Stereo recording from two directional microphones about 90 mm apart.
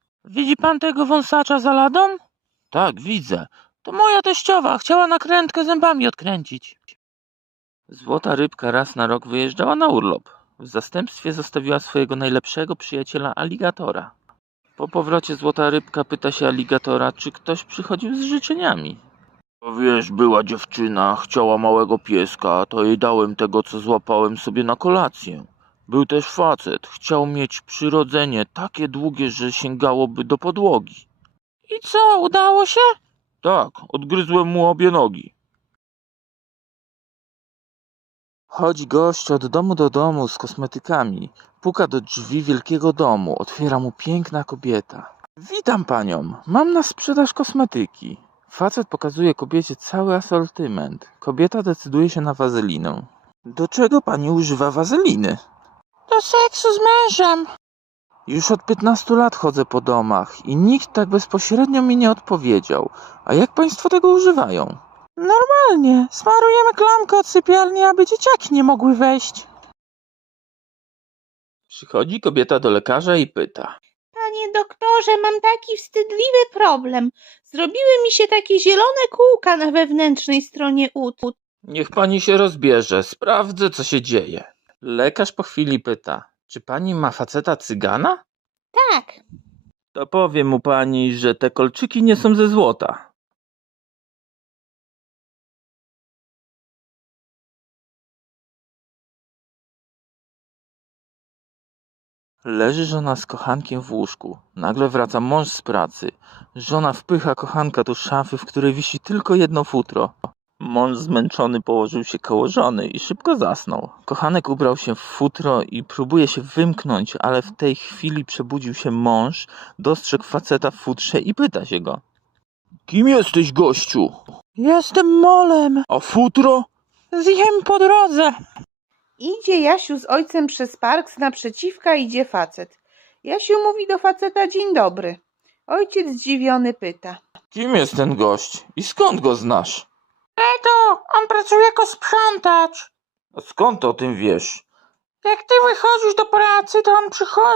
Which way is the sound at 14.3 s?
10° right (ahead or behind).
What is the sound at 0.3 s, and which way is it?
Speech, 35° right (ahead or behind).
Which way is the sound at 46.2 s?
5° right (ahead or behind).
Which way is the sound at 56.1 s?
55° right (ahead or behind).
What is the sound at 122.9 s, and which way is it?
Speech, 65° right (ahead or behind).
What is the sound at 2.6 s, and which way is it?
Speech, 45° right (ahead or behind).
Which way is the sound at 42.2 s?
35° right (ahead or behind).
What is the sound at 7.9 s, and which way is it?
Speech, 20° right (ahead or behind).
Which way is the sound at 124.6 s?
50° right (ahead or behind).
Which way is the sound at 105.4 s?
25° right (ahead or behind).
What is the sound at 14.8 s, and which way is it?
Speech, 25° right (ahead or behind).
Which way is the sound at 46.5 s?
20° right (ahead or behind).